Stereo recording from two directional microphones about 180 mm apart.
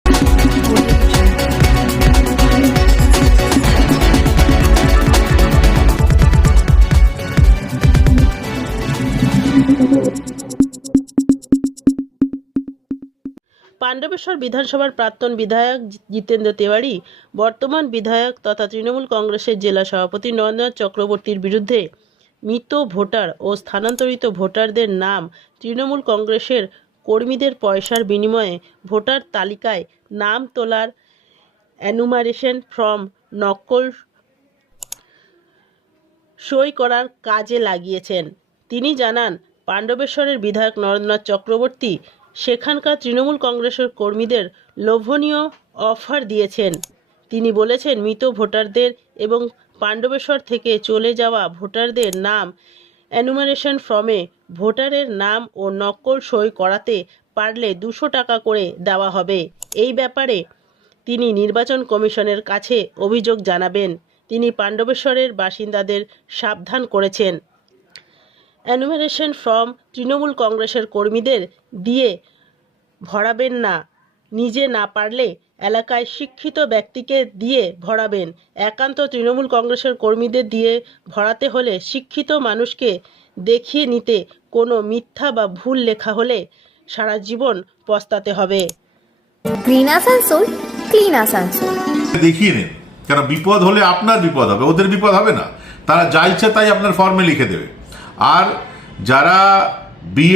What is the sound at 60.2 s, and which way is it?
Speech, 40° right (ahead or behind).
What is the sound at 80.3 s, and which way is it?
A woman's voice, 30° right (ahead or behind).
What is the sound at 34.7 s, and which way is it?
Clicking, centre (ahead or behind).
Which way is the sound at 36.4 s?
35° right (ahead or behind).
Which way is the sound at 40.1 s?
35° right (ahead or behind).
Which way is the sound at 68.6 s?
30° right (ahead or behind).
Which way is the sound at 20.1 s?
35° right (ahead or behind).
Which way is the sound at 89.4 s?
Centre (ahead or behind).